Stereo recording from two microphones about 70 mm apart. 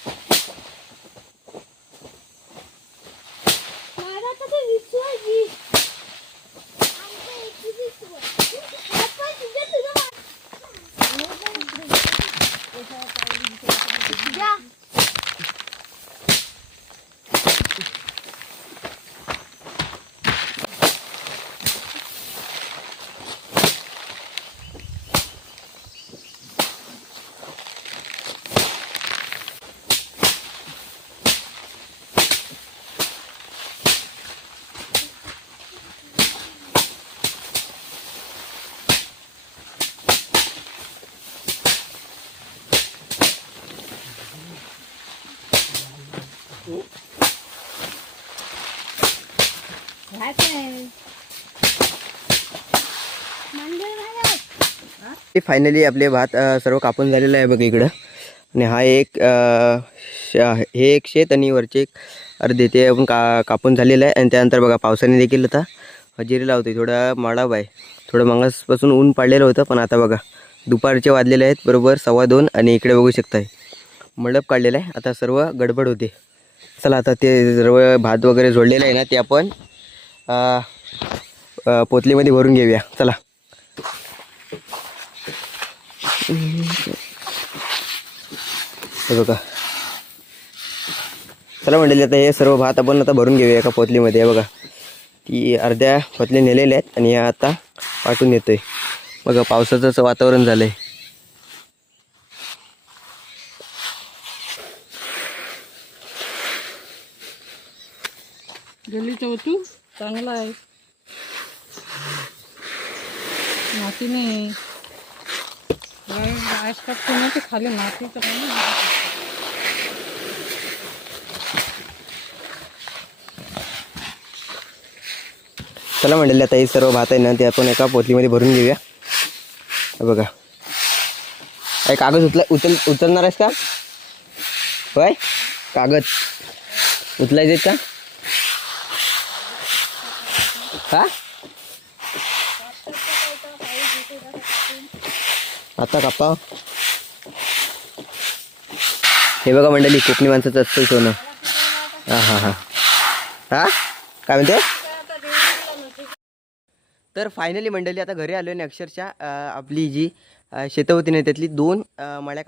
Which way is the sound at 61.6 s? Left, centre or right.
Centre.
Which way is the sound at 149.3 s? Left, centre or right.
Left.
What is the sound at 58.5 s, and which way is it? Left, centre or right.
Speech, left.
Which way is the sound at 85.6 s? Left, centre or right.
Right.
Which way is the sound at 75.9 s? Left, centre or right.
Left.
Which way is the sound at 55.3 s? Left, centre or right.
Right.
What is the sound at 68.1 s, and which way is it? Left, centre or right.
Speech, left.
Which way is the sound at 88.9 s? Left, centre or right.
Left.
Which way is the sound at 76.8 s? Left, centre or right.
Left.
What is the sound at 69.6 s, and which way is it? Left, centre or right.
Speech, left.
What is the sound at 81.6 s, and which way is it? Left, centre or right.
Speech, left.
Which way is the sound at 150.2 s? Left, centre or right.
Left.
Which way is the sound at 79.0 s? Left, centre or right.
Right.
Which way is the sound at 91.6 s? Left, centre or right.
Left.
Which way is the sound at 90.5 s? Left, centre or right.
Left.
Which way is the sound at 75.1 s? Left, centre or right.
Centre.